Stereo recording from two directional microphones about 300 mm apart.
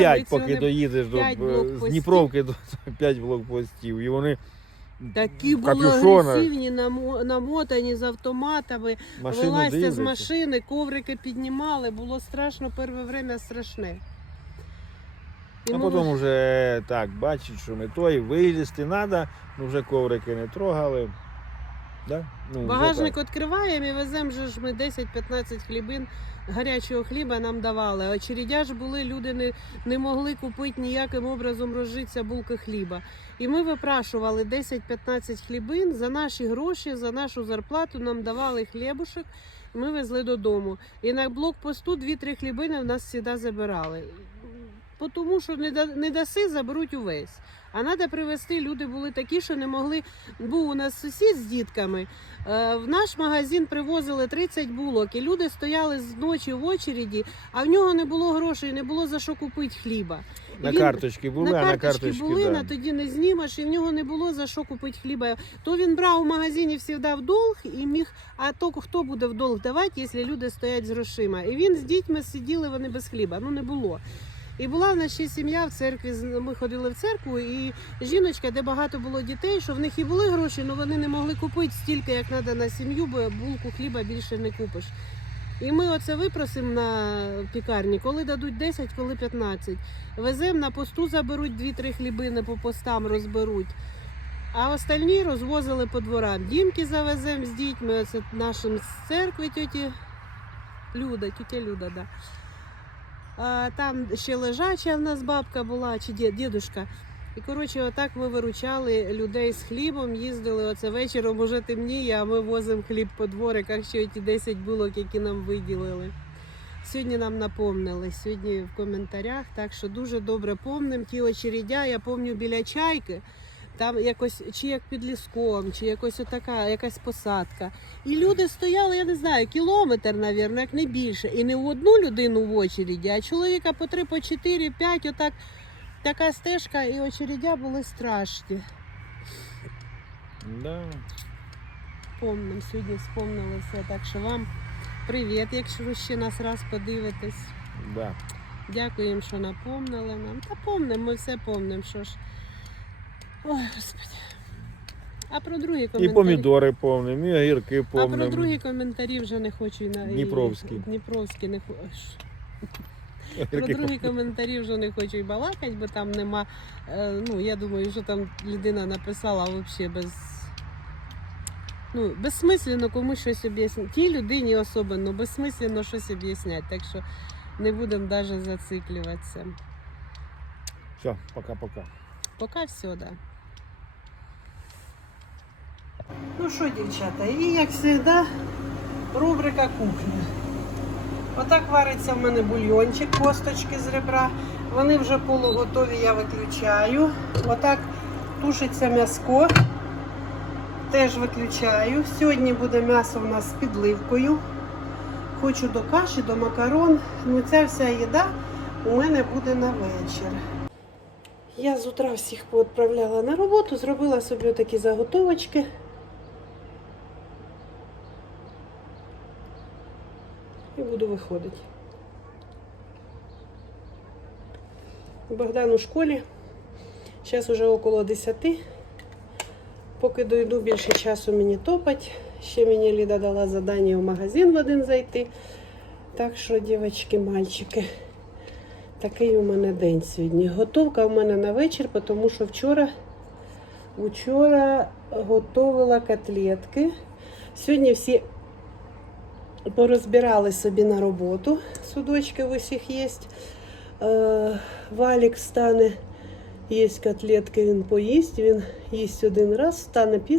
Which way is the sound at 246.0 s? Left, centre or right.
Centre.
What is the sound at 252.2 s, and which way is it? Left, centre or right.
A woman's voice, centre.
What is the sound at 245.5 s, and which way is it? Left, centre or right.
A woman's voice, centre.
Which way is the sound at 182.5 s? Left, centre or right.
Centre.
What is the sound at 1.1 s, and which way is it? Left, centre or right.
Speech, centre.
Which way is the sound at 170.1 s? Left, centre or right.
Centre.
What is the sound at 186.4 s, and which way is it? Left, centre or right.
A woman's voice, centre.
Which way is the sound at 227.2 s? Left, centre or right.
Centre.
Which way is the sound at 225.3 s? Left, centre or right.
Centre.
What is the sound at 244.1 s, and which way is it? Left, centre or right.
A woman's voice, centre.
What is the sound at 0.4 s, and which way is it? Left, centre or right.
Speech, centre.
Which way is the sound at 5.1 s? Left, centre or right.
Centre.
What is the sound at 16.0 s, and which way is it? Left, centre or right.
Speech, centre.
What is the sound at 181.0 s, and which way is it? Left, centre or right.
Speech, centre.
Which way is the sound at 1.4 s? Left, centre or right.
Centre.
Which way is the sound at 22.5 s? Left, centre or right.
Centre.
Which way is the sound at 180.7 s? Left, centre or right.
Centre.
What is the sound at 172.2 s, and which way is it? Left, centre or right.
Speech, centre.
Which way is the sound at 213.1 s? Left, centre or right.
Centre.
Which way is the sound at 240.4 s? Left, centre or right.
Centre.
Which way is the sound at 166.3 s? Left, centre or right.
Centre.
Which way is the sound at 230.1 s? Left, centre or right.
Centre.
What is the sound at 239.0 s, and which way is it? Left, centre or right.
A woman's voice, centre.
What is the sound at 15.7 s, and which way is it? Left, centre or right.
Speech, centre.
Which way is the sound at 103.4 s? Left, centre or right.
Centre.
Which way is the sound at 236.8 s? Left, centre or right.
Centre.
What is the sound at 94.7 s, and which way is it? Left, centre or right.
Speech, centre.